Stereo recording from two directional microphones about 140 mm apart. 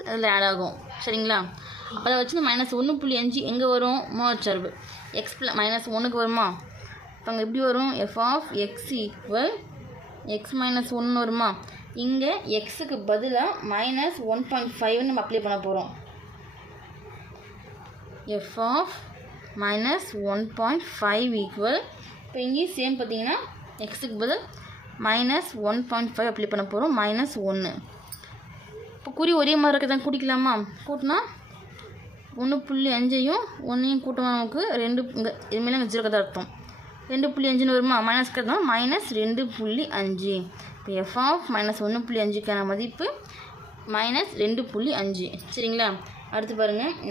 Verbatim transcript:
அதில் ஆட் ஆகும். சரிங்களா? அதை வச்சு மைனஸ் ஒன்று புள்ளி அஞ்சு எங்கே வரும்? மோச்சர்வு எக்ஸ் ப்ளஸ் மைனஸ் ஒன்றுக்கு வருமா? இப்போ அங்கே எப்படி வரும்? F of X equal X minus ஒன்று வருமா? இங்கே எக்ஸுக்கு பதிலாக மைனஸ் ஒன் பாயிண்ட் ஃபைவ்னு நம்ம அப்ளை பண்ண போகிறோம். F of minus one point five equal இப்போ இங்கேயும் சேம் பார்த்தீங்கன்னா எக்ஸுக்கு பதில் minus one point five apply பண்ண போகிறோம். மைனஸ் ஒன்று. இப்போ குறி ஒரே மாதிரி இருக்கிறதான் கூட்டிக்கலாமா? கூட்டினா ஒன்று புள்ளி அஞ்சையும் ஒன்றையும் கூட்டணும். நமக்கு ரெண்டு இங்கே இதுமாரி அங்கே ஜீரோ தான் அர்த்தம். ரெண்டு புள்ளி அஞ்சுன்னு வருமா? மைனஸ் தான் மைனஸ் ரெண்டு புள்ளி அஞ்சு. இப்போ எஃப் ஆஃப் மைனஸ் ஒன்று புள்ளி அஞ்சுக்கான மதிப்பு மைனஸ் ரெண்டு புள்ளி அஞ்சு. சரிங்களா? அடுத்து பாருங்கள்.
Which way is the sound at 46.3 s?
55° right (ahead or behind).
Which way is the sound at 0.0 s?
20° right (ahead or behind).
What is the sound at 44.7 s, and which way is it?
A woman's voice, 30° right (ahead or behind).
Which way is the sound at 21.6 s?
35° right (ahead or behind).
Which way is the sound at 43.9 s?
10° left (ahead or behind).